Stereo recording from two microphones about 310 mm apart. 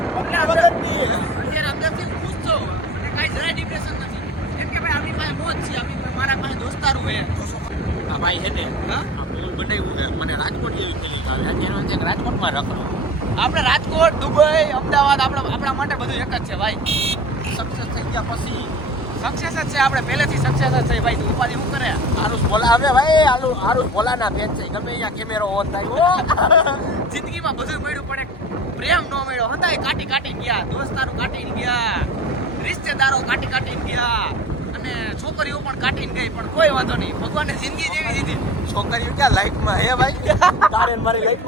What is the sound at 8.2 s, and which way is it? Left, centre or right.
Speech, centre.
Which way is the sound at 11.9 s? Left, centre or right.
Centre.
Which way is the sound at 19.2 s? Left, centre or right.
Centre.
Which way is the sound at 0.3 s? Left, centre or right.
Centre.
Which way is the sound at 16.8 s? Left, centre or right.
Centre.